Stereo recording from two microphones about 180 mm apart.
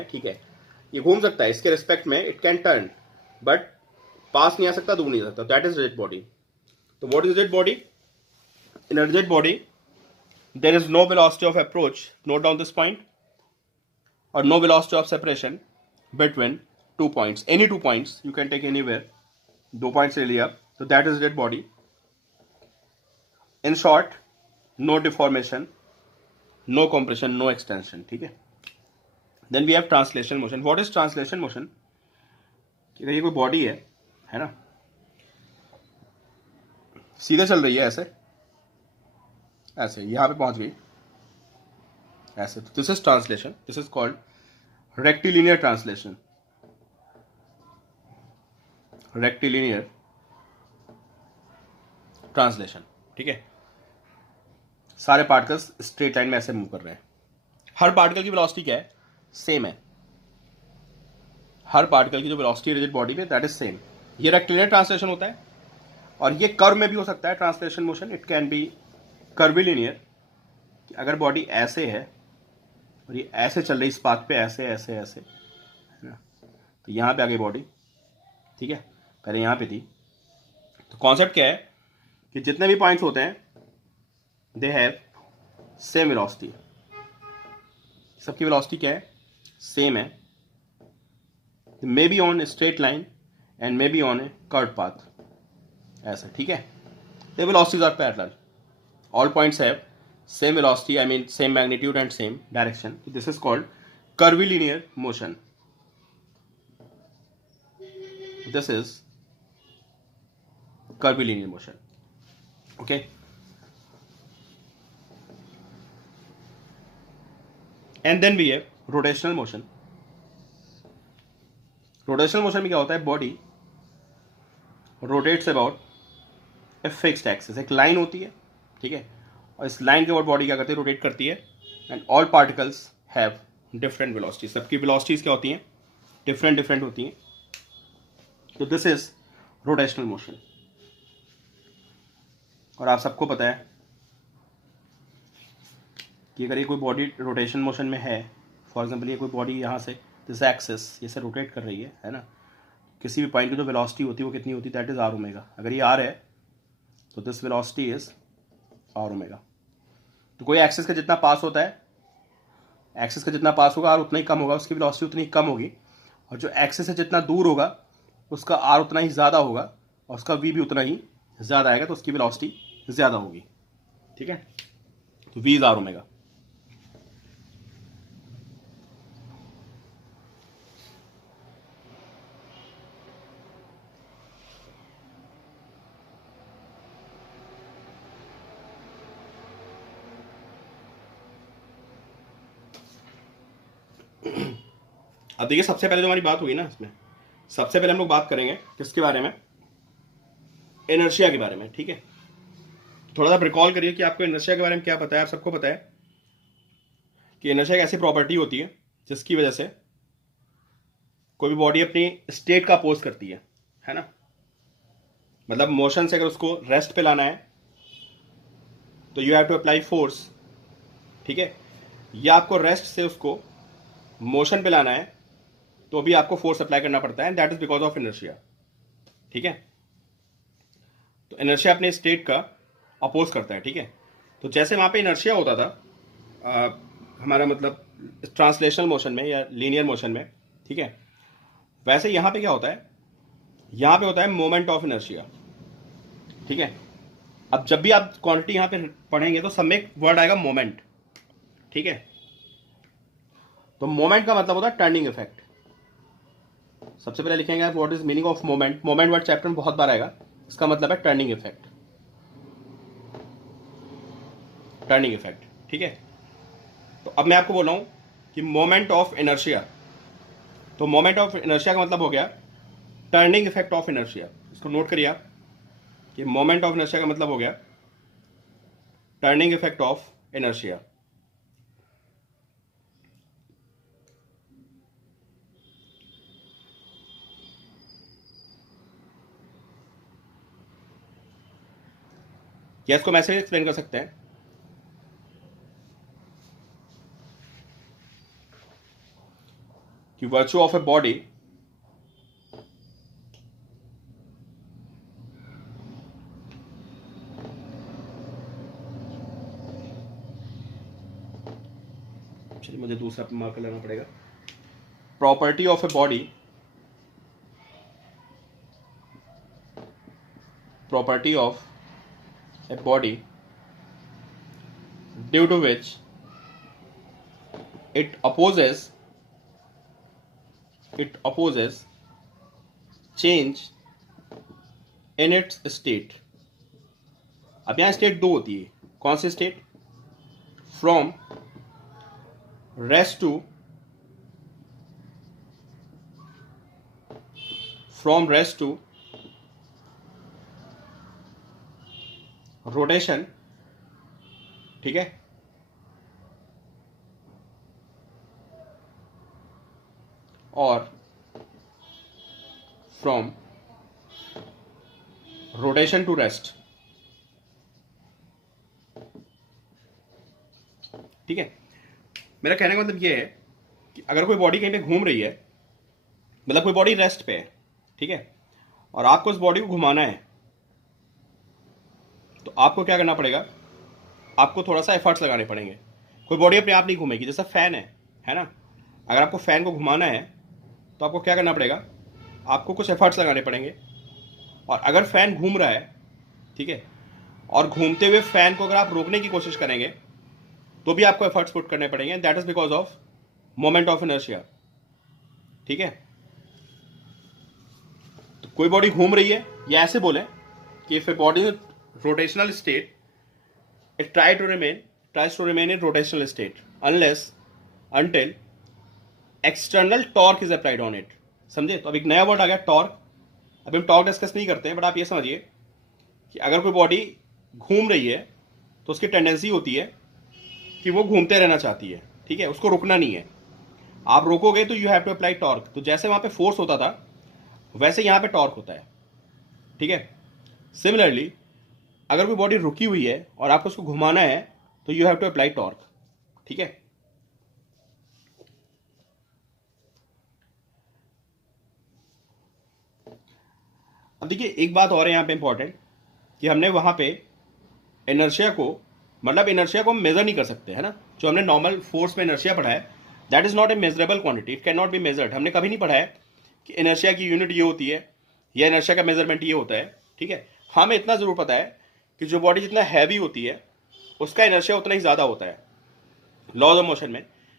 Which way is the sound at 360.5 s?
30° right (ahead or behind).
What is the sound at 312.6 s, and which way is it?
Speech, 45° right (ahead or behind).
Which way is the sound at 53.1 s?
45° right (ahead or behind).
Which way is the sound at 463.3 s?
35° right (ahead or behind).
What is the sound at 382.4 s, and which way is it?
Speech, 40° right (ahead or behind).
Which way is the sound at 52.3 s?
25° right (ahead or behind).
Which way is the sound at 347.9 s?
35° right (ahead or behind).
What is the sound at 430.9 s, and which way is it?
Speech, 45° right (ahead or behind).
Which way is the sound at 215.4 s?
50° right (ahead or behind).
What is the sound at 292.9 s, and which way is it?
Speech, 40° right (ahead or behind).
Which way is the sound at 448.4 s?
40° right (ahead or behind).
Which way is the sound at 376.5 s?
40° right (ahead or behind).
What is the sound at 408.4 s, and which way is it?
Speech, 35° right (ahead or behind).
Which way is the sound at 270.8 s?
40° right (ahead or behind).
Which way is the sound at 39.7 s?
20° right (ahead or behind).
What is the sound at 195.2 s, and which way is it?
Speech, 40° right (ahead or behind).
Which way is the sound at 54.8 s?
15° right (ahead or behind).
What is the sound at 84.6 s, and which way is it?
Speech, 20° right (ahead or behind).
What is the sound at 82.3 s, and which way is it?
Speech, 15° right (ahead or behind).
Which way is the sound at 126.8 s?
15° right (ahead or behind).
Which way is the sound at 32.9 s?
15° right (ahead or behind).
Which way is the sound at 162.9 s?
20° right (ahead or behind).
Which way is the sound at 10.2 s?
10° right (ahead or behind).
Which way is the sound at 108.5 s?
20° right (ahead or behind).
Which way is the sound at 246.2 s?
25° right (ahead or behind).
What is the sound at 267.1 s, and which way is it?
Speech, 45° right (ahead or behind).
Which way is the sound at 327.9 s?
35° right (ahead or behind).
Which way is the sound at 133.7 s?
45° right (ahead or behind).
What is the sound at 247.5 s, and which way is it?
Speech, 30° right (ahead or behind).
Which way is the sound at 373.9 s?
45° right (ahead or behind).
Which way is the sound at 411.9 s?
55° right (ahead or behind).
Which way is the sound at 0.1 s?
25° right (ahead or behind).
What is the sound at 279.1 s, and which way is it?
Speech, 40° right (ahead or behind).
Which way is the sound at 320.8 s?
25° right (ahead or behind).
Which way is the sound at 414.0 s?
50° right (ahead or behind).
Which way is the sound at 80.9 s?
30° right (ahead or behind).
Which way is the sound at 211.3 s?
40° right (ahead or behind).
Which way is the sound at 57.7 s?
40° right (ahead or behind).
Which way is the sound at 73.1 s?
15° right (ahead or behind).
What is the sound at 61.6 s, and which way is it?
Speech, 30° right (ahead or behind).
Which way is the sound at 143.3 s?
15° right (ahead or behind).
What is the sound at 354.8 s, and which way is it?
Speech, 30° right (ahead or behind).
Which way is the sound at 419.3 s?
45° right (ahead or behind).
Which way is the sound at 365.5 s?
35° right (ahead or behind).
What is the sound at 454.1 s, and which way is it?
Speech, 30° right (ahead or behind).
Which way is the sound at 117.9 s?
50° right (ahead or behind).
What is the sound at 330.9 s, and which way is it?
Speech, 30° right (ahead or behind).